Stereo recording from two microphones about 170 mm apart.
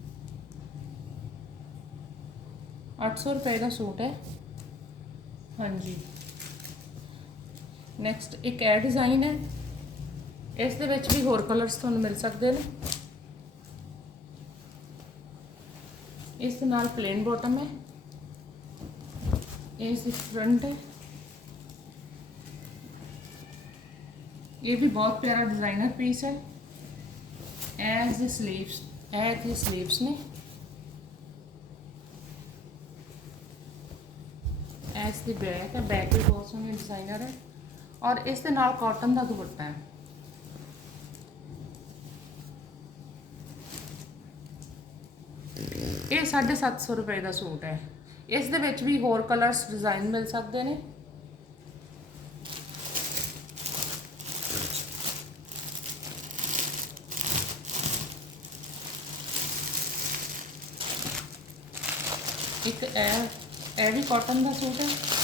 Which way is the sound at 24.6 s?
30° right (ahead or behind).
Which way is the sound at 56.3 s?
50° right (ahead or behind).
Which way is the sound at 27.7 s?
50° right (ahead or behind).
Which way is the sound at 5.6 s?
40° right (ahead or behind).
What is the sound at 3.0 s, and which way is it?
A woman's voice, 35° right (ahead or behind).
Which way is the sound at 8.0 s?
35° right (ahead or behind).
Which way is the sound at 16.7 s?
25° right (ahead or behind).